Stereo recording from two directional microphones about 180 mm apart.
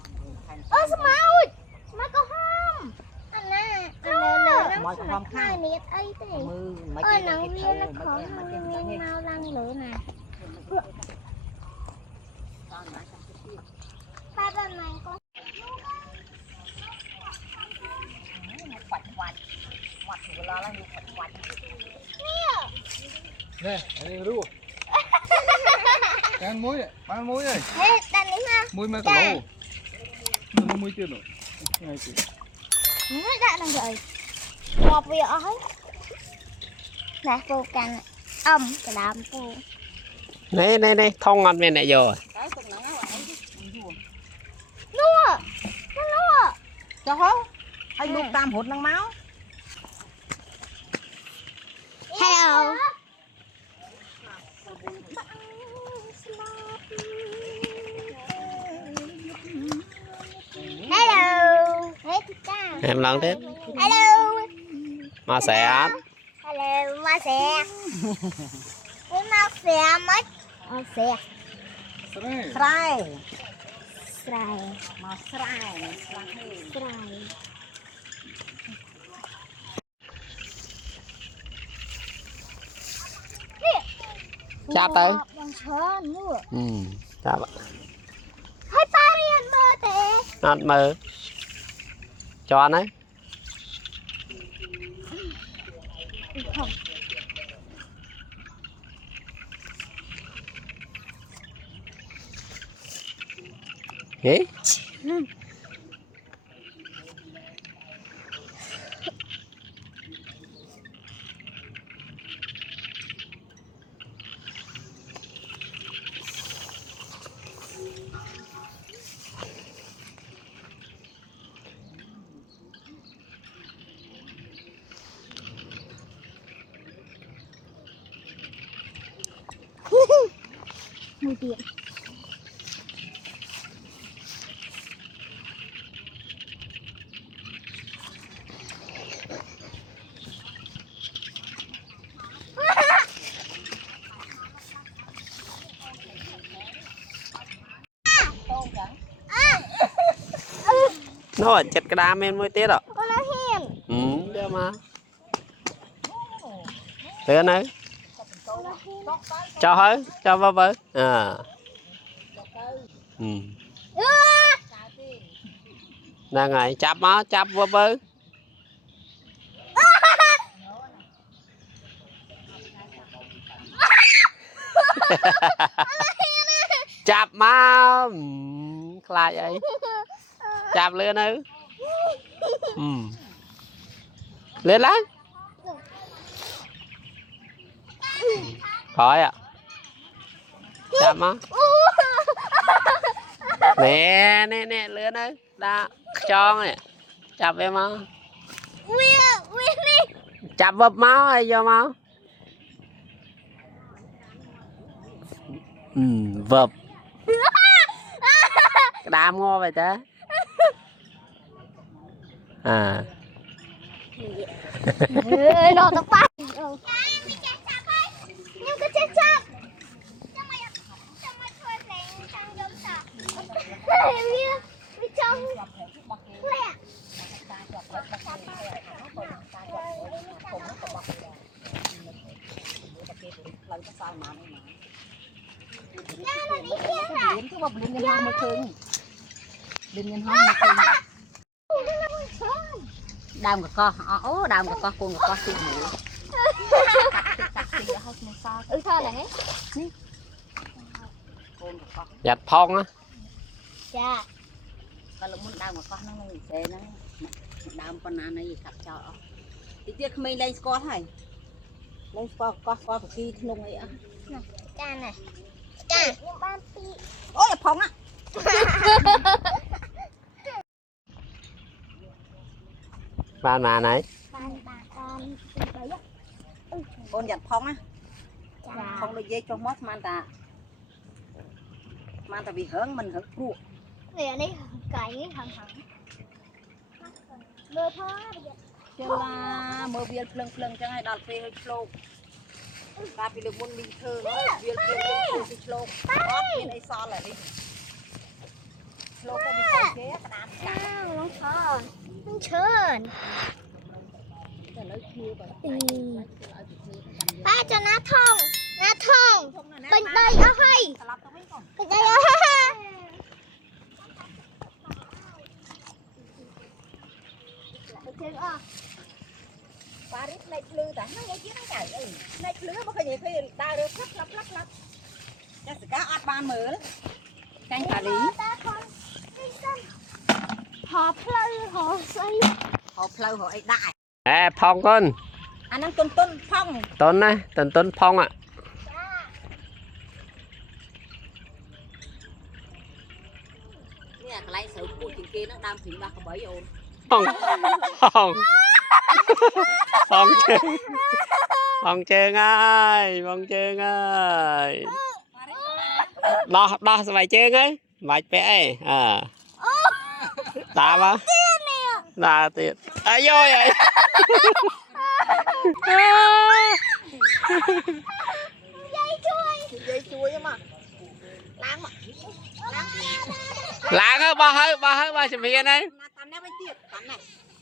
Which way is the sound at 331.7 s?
20° left (ahead or behind).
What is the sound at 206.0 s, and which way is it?
Speech, 25° right (ahead or behind).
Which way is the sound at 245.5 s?
20° left (ahead or behind).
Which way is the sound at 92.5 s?
10° right (ahead or behind).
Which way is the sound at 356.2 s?
30° right (ahead or behind).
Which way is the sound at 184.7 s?
15° right (ahead or behind).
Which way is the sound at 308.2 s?
Centre (ahead or behind).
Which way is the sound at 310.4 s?
50° right (ahead or behind).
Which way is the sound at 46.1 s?
15° left (ahead or behind).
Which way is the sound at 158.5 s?
30° left (ahead or behind).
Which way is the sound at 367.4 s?
Centre (ahead or behind).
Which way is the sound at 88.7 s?
15° right (ahead or behind).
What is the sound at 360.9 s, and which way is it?
Speech, 35° right (ahead or behind).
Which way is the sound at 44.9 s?
5° left (ahead or behind).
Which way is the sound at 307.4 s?
90° right.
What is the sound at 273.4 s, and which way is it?
A woman's voice, 15° right (ahead or behind).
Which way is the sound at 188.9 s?
10° right (ahead or behind).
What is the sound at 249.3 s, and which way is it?
Speech, 30° left (ahead or behind).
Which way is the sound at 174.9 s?
10° right (ahead or behind).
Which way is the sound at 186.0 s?
15° right (ahead or behind).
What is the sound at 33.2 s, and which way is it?
Speech, 20° right (ahead or behind).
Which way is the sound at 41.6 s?
50° right (ahead or behind).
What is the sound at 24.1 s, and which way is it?
Speech, 25° right (ahead or behind).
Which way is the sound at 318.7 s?
55° left (ahead or behind).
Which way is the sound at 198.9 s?
35° right (ahead or behind).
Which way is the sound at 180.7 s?
5° right (ahead or behind).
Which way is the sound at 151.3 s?
10° right (ahead or behind).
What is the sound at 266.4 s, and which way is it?
Speech, 20° left (ahead or behind).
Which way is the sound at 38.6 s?
50° left (ahead or behind).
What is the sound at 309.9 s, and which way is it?
Speech, 65° right (ahead or behind).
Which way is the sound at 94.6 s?
10° right (ahead or behind).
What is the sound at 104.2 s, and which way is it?
Speech, 15° right (ahead or behind).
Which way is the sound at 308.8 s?
50° right (ahead or behind).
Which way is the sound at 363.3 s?
35° right (ahead or behind).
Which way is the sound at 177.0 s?
10° right (ahead or behind).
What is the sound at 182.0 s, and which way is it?
Baby laughter, 40° right (ahead or behind).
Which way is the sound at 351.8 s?
15° right (ahead or behind).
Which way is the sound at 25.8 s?
35° right (ahead or behind).